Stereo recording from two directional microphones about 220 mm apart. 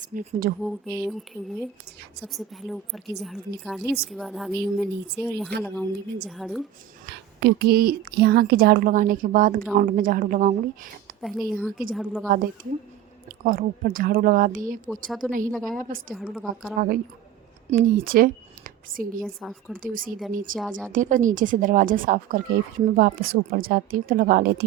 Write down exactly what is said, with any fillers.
दस मिनट मुझे हो गए उठे हुए। सबसे पहले ऊपर की झाड़ू निकाली, उसके बाद आ गई हूँ मैं नीचे और यहाँ लगाऊंगी मैं झाड़ू, क्योंकि यहाँ की झाड़ू लगाने के बाद ग्राउंड में झाड़ू लगाऊंगी। तो पहले यहाँ की झाड़ू लगा देती हूँ और ऊपर झाड़ू लगा दी है। पोछा तो नहीं लगाया, बस झाड़ू लगा कर आ गई हूँ नीचे। सीढ़ियाँ साफ़ करती हूँ, सीधा नीचे आ जाती है, तो नीचे से दरवाज़ा साफ़ करके ही फिर मैं वापस ऊपर जाती हूँ तो लगा लेती हूँ।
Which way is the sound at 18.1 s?
40° right (ahead or behind).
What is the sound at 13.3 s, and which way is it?
A woman's voice, 40° right (ahead or behind).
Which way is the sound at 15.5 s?
Centre (ahead or behind).